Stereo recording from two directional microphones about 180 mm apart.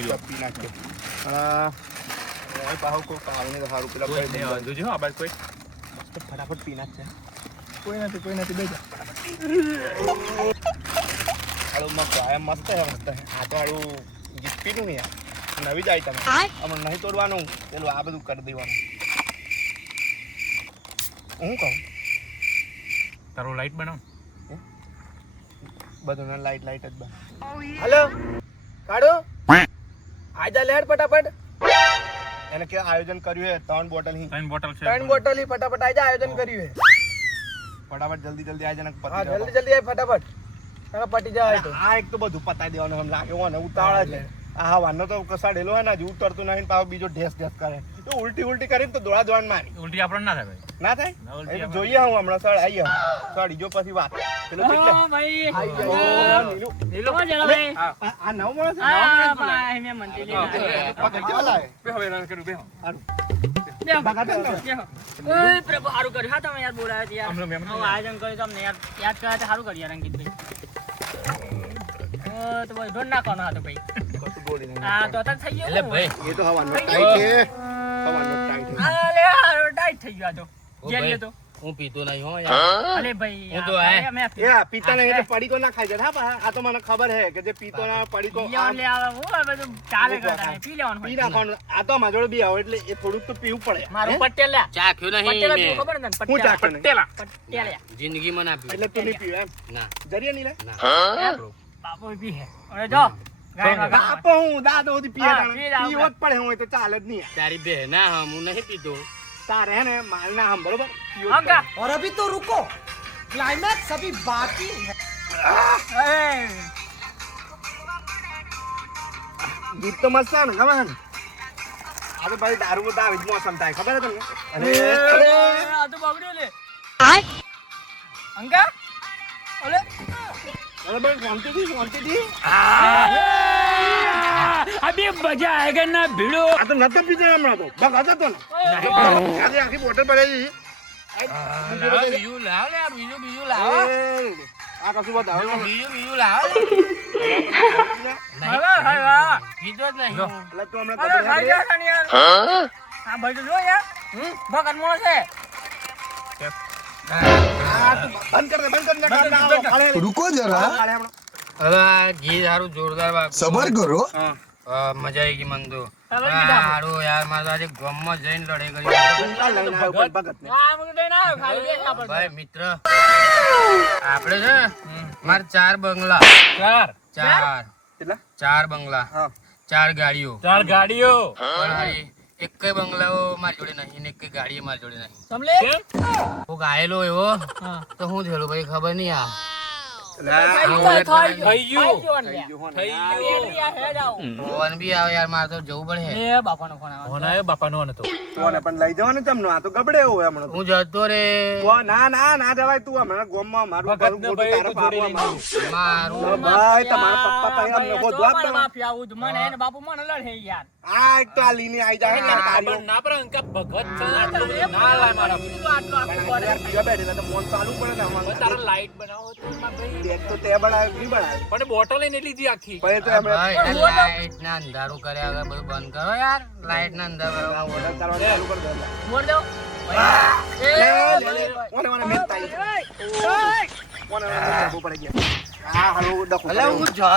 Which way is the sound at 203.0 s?
25° right (ahead or behind).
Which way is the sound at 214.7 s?
55° left (ahead or behind).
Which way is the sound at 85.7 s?
55° right (ahead or behind).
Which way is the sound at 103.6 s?
5° left (ahead or behind).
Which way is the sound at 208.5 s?
35° left (ahead or behind).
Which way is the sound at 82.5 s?
Centre (ahead or behind).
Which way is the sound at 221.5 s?
40° left (ahead or behind).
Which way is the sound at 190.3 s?
70° right (ahead or behind).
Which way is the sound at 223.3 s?
10° right (ahead or behind).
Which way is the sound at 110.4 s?
55° right (ahead or behind).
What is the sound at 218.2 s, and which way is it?
Speech, 50° left (ahead or behind).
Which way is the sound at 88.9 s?
Centre (ahead or behind).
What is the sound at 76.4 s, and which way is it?
Speech, 70° right (ahead or behind).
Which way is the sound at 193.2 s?
45° left (ahead or behind).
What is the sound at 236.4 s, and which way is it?
Speech, 20° right (ahead or behind).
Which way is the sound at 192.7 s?
65° left (ahead or behind).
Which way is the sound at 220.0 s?
40° right (ahead or behind).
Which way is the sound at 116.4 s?
Centre (ahead or behind).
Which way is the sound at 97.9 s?
55° right (ahead or behind).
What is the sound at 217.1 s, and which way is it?
Speech, centre (ahead or behind).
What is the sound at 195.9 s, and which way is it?
Speech, 25° left (ahead or behind).